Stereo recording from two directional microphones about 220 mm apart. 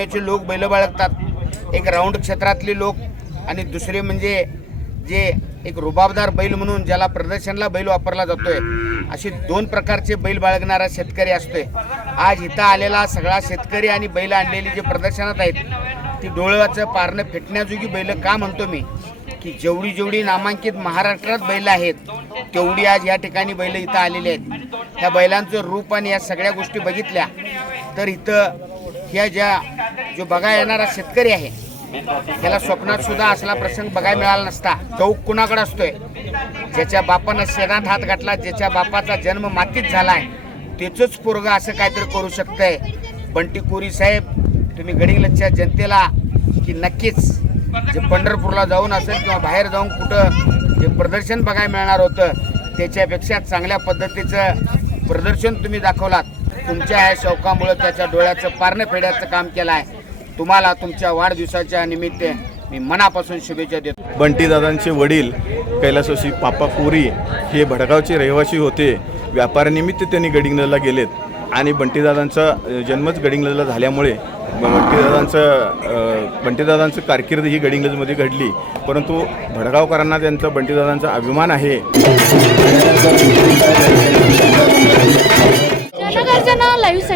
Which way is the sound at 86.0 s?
Centre (ahead or behind).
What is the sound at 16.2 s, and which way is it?
Speech, 5° left (ahead or behind).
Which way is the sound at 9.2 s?
Centre (ahead or behind).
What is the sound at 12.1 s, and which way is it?
Speech, centre (ahead or behind).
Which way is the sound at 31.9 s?
30° left (ahead or behind).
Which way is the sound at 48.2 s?
Centre (ahead or behind).